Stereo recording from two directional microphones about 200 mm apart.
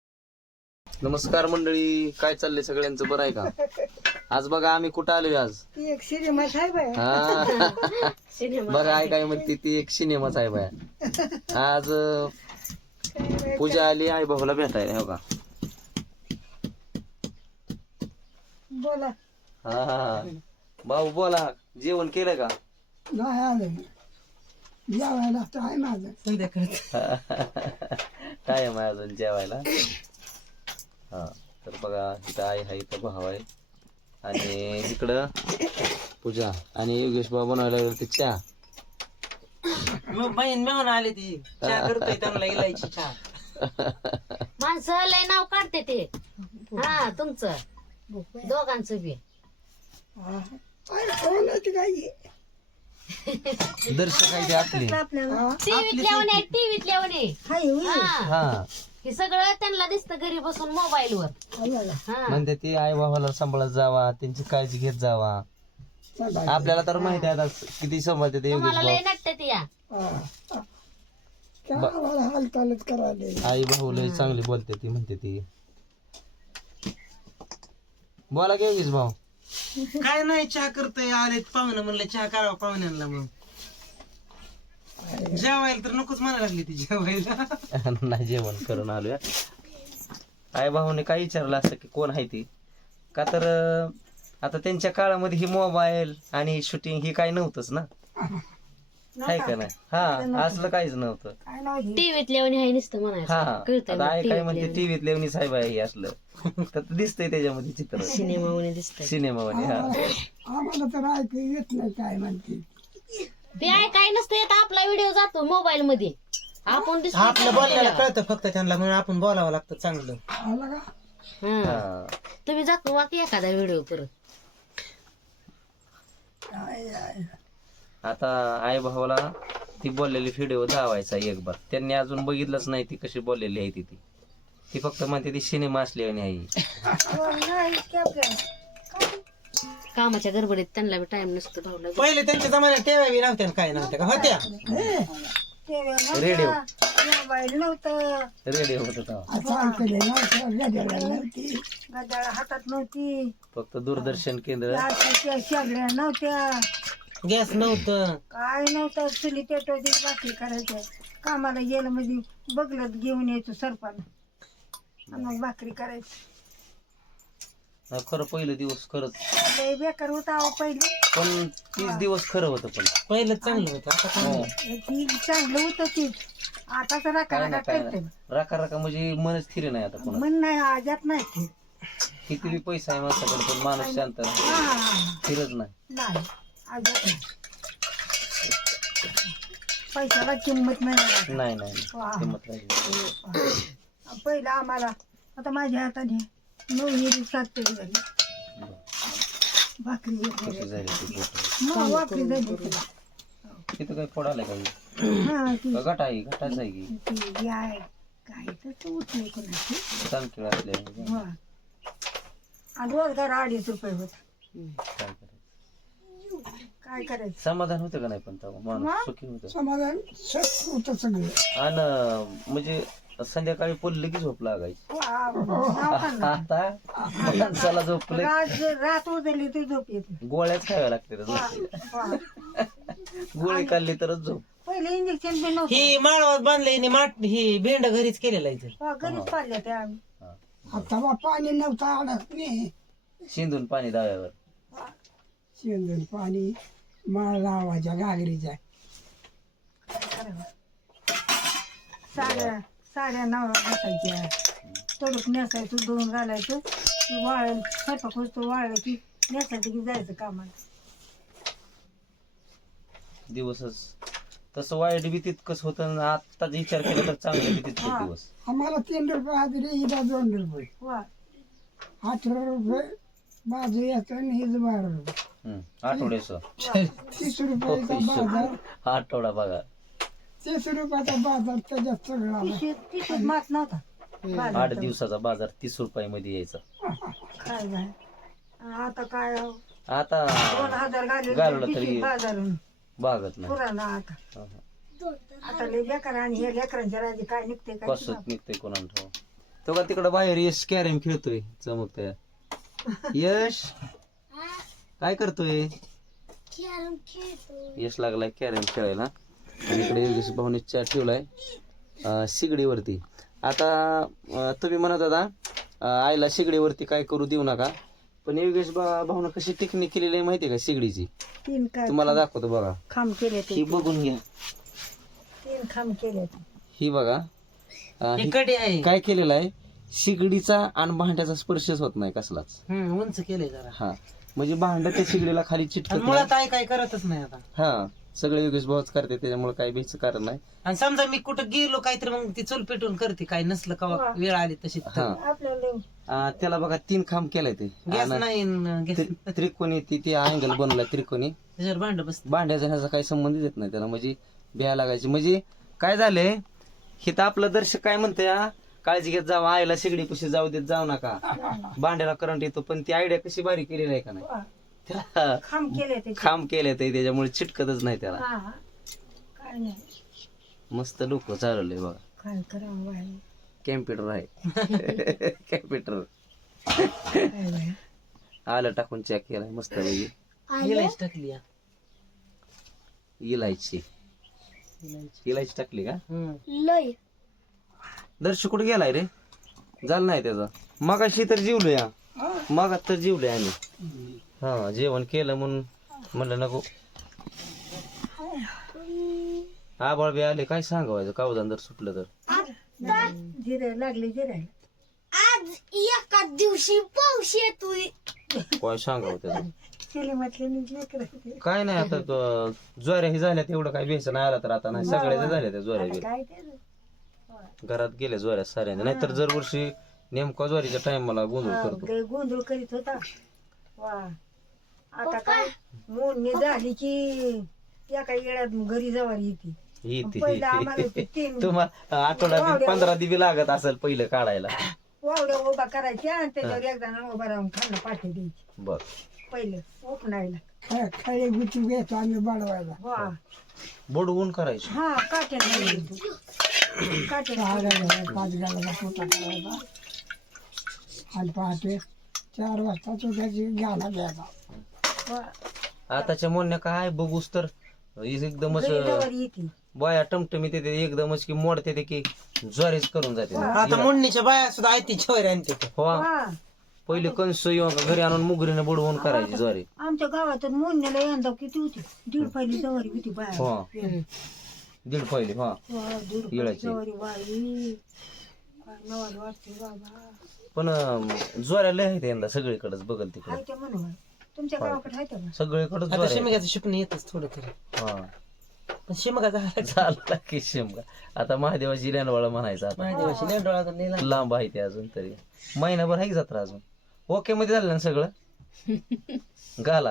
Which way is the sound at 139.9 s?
35° left (ahead or behind).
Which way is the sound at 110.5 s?
25° right (ahead or behind).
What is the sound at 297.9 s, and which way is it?
Speech, 5° left (ahead or behind).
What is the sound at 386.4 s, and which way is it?
A child's voice, 40° left (ahead or behind).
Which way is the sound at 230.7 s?
10° left (ahead or behind).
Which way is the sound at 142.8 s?
35° right (ahead or behind).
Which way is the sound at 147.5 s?
10° right (ahead or behind).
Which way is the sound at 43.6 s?
20° right (ahead or behind).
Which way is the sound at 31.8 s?
15° left (ahead or behind).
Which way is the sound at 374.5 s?
10° left (ahead or behind).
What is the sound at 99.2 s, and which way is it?
Speech, 10° left (ahead or behind).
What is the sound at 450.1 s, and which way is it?
Drip, centre (ahead or behind).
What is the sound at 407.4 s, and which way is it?
Speech, 50° right (ahead or behind).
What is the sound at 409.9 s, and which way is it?
Speech, 10° right (ahead or behind).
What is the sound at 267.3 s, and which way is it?
Speech, 30° right (ahead or behind).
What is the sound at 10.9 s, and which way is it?
Speech, 40° left (ahead or behind).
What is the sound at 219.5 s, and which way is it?
Speech, 25° right (ahead or behind).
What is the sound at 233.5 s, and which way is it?
Speech, 10° left (ahead or behind).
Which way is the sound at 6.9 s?
20° right (ahead or behind).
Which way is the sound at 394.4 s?
10° left (ahead or behind).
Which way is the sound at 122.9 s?
50° left (ahead or behind).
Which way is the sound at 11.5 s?
20° right (ahead or behind).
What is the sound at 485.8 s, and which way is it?
Speech, 25° right (ahead or behind).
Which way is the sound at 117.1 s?
20° right (ahead or behind).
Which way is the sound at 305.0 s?
15° left (ahead or behind).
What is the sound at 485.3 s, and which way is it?
Speech, 5° left (ahead or behind).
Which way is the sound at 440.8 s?
25° right (ahead or behind).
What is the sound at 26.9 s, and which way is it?
Speech, 15° left (ahead or behind).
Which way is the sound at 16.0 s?
50° right (ahead or behind).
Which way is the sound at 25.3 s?
20° right (ahead or behind).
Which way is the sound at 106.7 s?
10° left (ahead or behind).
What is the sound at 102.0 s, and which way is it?
A woman's voice, 35° left (ahead or behind).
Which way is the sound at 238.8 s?
10° right (ahead or behind).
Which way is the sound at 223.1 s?
10° left (ahead or behind).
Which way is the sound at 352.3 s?
20° right (ahead or behind).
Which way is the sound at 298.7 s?
55° right (ahead or behind).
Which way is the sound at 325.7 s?
35° right (ahead or behind).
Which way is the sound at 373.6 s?
15° right (ahead or behind).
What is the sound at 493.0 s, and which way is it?
Speech, 30° right (ahead or behind).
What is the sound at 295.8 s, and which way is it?
Speech, 10° right (ahead or behind).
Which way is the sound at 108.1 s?
35° left (ahead or behind).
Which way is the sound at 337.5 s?
20° right (ahead or behind).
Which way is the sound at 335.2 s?
20° right (ahead or behind).